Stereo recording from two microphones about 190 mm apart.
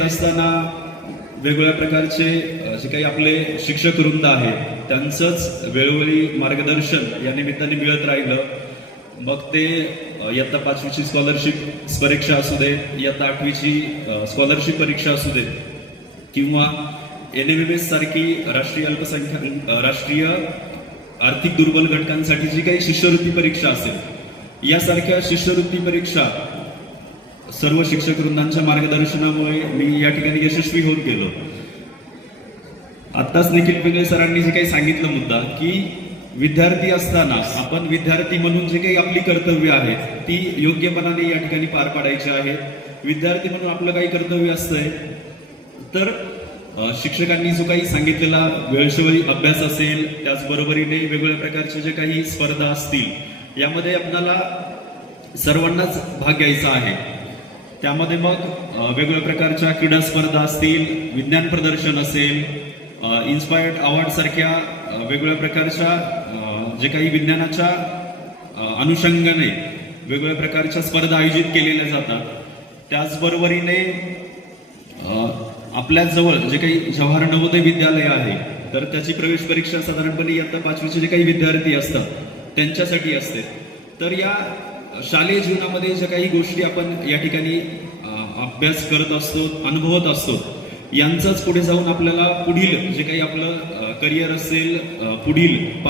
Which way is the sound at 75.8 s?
70° left (ahead or behind).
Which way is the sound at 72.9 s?
70° left (ahead or behind).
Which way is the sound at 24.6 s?
70° left (ahead or behind).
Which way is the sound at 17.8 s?
70° left (ahead or behind).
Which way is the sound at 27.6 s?
65° left (ahead or behind).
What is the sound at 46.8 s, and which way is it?
A man's voice, 65° left (ahead or behind).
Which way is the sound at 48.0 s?
70° left (ahead or behind).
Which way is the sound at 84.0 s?
65° left (ahead or behind).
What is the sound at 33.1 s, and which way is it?
A man's voice, 65° left (ahead or behind).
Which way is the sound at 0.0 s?
65° left (ahead or behind).